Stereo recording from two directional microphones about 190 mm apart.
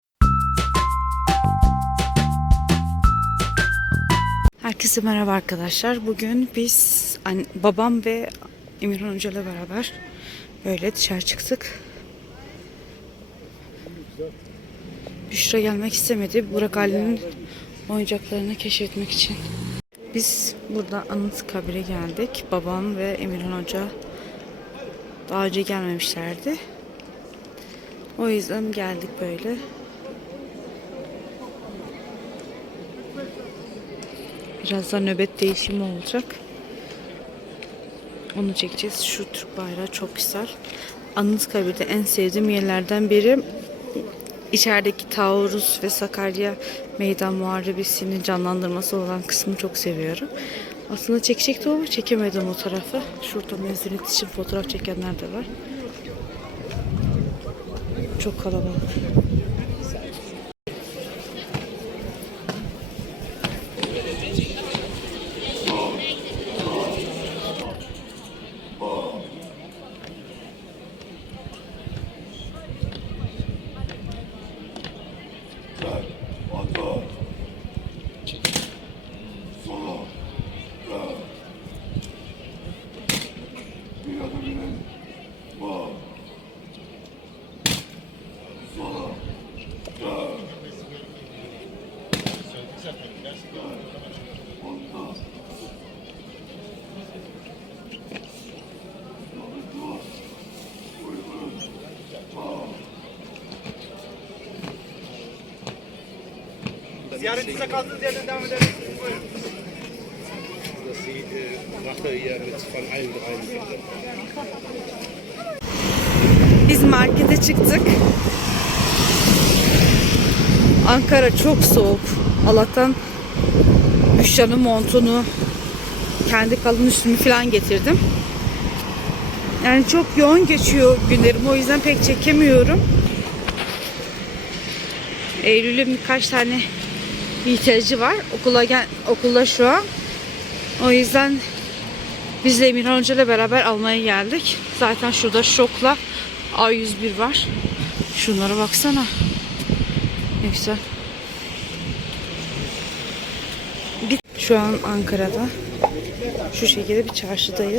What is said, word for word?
Herkese merhaba arkadaşlar. Bugün biz anne, babam ve Emirhan Hoca ile beraber böyle dışarı çıktık. Büşra gelmek istemedi. Burak Ali'nin oyuncaklarını keşfetmek için. Biz burada Anıtkabir'e geldik. Babam ve Emirhan Hoca daha önce gelmemişlerdi. O yüzden geldik böyle. Birazdan nöbet değişimi olacak. Onu çekeceğiz. Şu Türk bayrağı çok güzel. Anıtkabir'de en sevdiğim yerlerden biri. İçerideki Taarruz ve Sakarya Meydan Muharebesi'nin canlandırması olan kısmını çok seviyorum. Aslında çekecektim ama çekemedim o tarafı. Şurada mezuniyet için fotoğraf çekenler de var. Çok kalabalık. Ziyaretinize kaldığınız yerden devam edebilirsiniz. Buyurun. Dass Sie Rache hier mit von allen dreien. Biz markete çıktık. Ankara çok soğuk. Allah'tan Büşra'nın montunu, kendi kalın üstümü falan getirdim. Yani çok yoğun geçiyor günlerim. O yüzden pek çekemiyorum. Eylül'ün birkaç tane ihtiyacı var. Okula gel, okulda şu an. O yüzden biz de Emirhan Hoca ile beraber almaya geldik. Zaten şurada Şok'la A yüz bir var. Şunlara baksana. Ne güzel. Şu an Ankara'da şu şekilde bir çarşıdayız.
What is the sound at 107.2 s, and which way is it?
Speech, centre (ahead or behind).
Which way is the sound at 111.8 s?
65° right (ahead or behind).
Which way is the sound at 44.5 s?
5° left (ahead or behind).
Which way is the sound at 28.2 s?
5° left (ahead or behind).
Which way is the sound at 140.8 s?
5° right (ahead or behind).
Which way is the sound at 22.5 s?
Centre (ahead or behind).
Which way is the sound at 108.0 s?
10° right (ahead or behind).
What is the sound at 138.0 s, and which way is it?
Speech, 5° right (ahead or behind).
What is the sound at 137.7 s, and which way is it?
Speech, 15° right (ahead or behind).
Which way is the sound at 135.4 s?
5° right (ahead or behind).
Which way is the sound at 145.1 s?
25° right (ahead or behind).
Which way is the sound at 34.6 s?
10° right (ahead or behind).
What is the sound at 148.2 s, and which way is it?
Speech, 5° right (ahead or behind).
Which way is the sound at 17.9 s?
10° left (ahead or behind).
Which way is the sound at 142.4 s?
15° right (ahead or behind).